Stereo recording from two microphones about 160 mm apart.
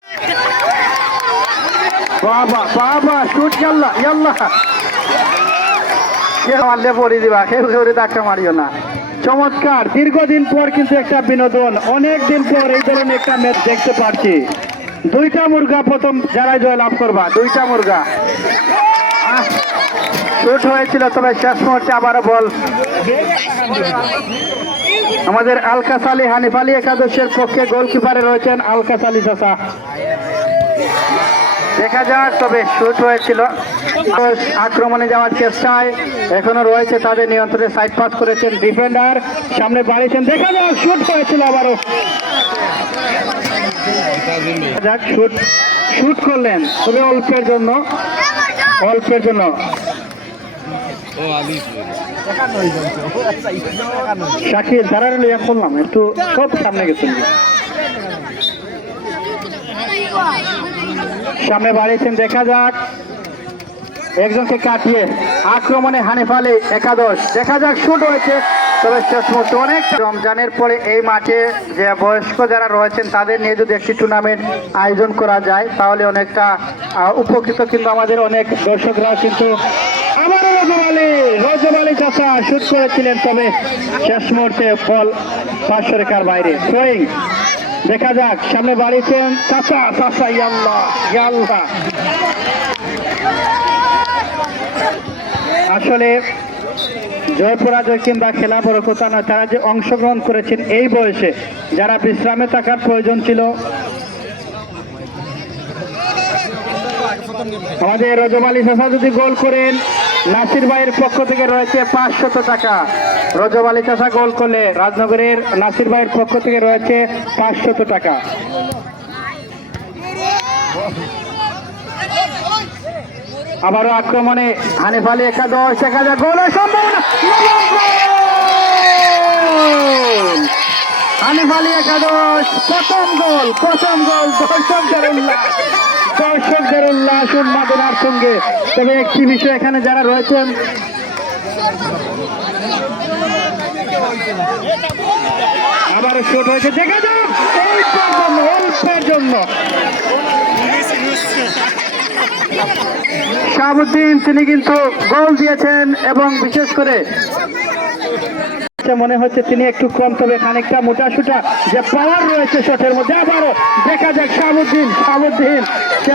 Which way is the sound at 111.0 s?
45° left (ahead or behind).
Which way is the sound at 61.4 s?
45° left (ahead or behind).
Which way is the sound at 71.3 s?
15° left (ahead or behind).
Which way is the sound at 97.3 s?
50° left (ahead or behind).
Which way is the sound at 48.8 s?
55° left (ahead or behind).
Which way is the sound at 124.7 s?
25° left (ahead or behind).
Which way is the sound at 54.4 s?
55° left (ahead or behind).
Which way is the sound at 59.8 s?
25° right (ahead or behind).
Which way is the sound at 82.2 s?
55° left (ahead or behind).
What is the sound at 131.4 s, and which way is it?
A man's voice, 20° left (ahead or behind).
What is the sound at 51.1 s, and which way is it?
Speech, 55° right (ahead or behind).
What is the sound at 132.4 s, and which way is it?
Speech, 60° right (ahead or behind).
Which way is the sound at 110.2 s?
55° left (ahead or behind).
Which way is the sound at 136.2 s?
50° left (ahead or behind).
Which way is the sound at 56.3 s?
70° left (ahead or behind).